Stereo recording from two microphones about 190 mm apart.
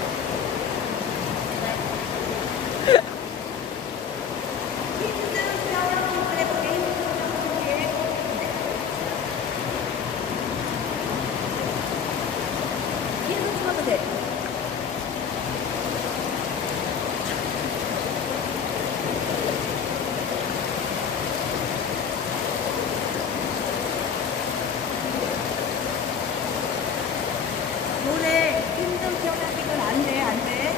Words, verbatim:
노래 힘든 기억하기는 안 돼, 안 돼.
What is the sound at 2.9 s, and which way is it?
Speech, 25° left (ahead or behind).